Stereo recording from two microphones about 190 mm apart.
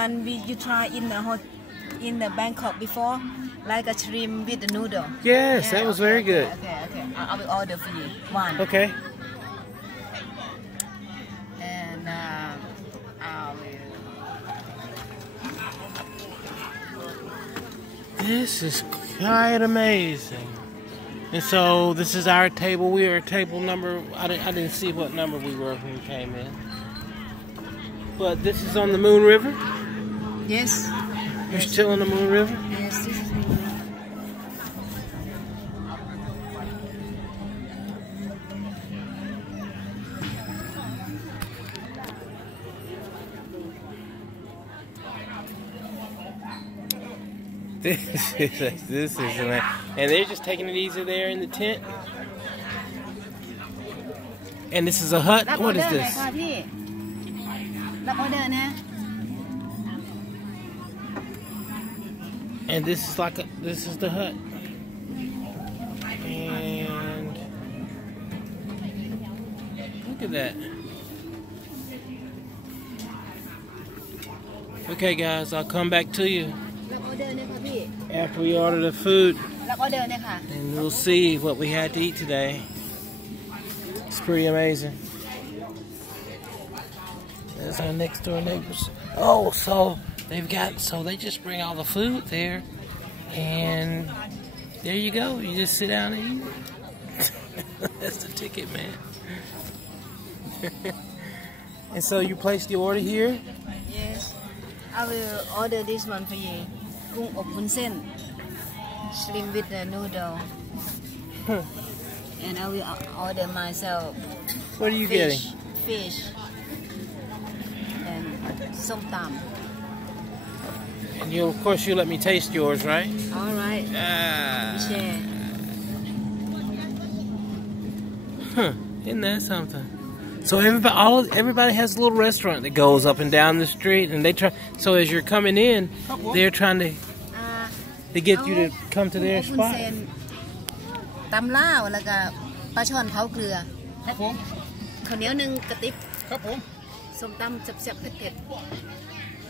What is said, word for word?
And we you try in the hot in the Bangkok before, like a shrimp with the noodle. Yes, yeah, that was okay, very good. Okay, okay. I will order for you one. Okay. And uh, I will. This is quite amazing. And so this is our table. We are table number. I didn't. I didn't see what number we were when we came in. But this is on the Moon River. Yes. You're yes. still on the Moon River? Yes, this is the Moon River. This is this is amazing. And they're just taking it easy there in the tent. And this is a hut. What is this? And this is like a, this is the hut. And look at that. Okay guys, I'll come back to you after we order the food. And we'll see what we had to eat today. It's pretty amazing. That's our next door neighbors. Oh, so they've got, so they just bring all the food there, and there you go. You just sit down and eat. That's the ticket, man. And so you placed the order here? Yes. I will order this one for you. Kung op bunsen, shrimp with the noodle. Huh. And I will order myself. What are you fish, getting? Fish. And some tam. And you, of course, you let me taste yours, right? All right. Ah. Share. Huh? Isn't that something? So everybody, all everybody has a little restaurant that goes up and down the street, and they try. So as you're coming in, they're trying to uh, to get you to come to their spot. Tam lao, like a pha chon phao ghừa. ครับผม ข้าวเหนียวหนึ่งกระติบ ครับผม ส้มตำแซ่บๆเผ็ดๆ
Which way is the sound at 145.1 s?
40° right (ahead or behind).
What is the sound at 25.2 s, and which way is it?
Speech, centre (ahead or behind).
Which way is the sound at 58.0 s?
15° right (ahead or behind).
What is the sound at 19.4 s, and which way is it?
Speech, 15° right (ahead or behind).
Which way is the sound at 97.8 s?
10° left (ahead or behind).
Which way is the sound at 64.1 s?
10° right (ahead or behind).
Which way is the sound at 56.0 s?
10° right (ahead or behind).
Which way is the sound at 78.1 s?
20° right (ahead or behind).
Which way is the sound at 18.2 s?
20° right (ahead or behind).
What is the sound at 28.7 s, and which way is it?
A man's voice, 20° right (ahead or behind).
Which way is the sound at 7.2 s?
10° left (ahead or behind).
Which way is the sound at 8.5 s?
10° right (ahead or behind).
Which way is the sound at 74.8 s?
Centre (ahead or behind).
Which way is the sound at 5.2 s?
15° right (ahead or behind).